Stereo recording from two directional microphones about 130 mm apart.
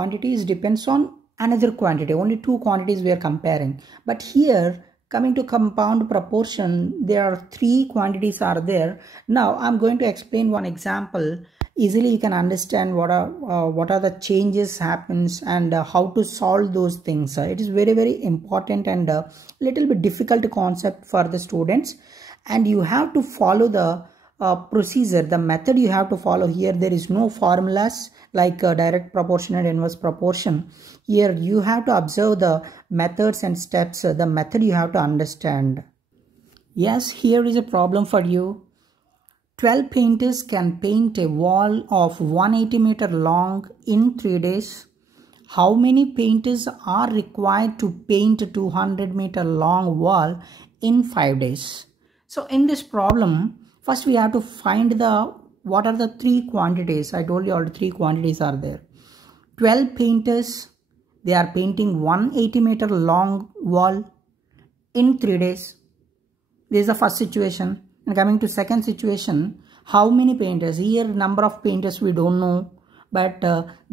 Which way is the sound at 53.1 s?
35° right (ahead or behind).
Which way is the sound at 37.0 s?
35° right (ahead or behind).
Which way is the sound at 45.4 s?
35° right (ahead or behind).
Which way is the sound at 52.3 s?
Centre (ahead or behind).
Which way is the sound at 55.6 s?
35° right (ahead or behind).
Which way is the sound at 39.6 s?
35° right (ahead or behind).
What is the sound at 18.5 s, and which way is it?
Speech, 30° right (ahead or behind).